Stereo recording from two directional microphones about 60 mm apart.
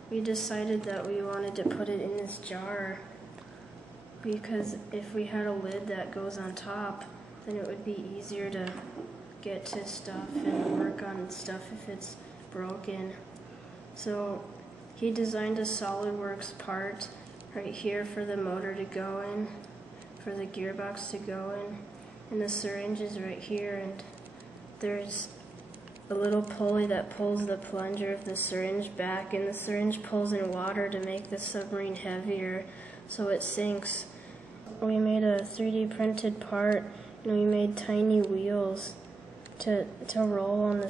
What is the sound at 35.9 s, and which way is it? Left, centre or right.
Speech, centre.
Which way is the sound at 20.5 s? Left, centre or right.
Centre.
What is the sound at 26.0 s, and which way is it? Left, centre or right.
Speech, left.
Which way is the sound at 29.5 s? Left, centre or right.
Left.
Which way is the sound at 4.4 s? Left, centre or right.
Centre.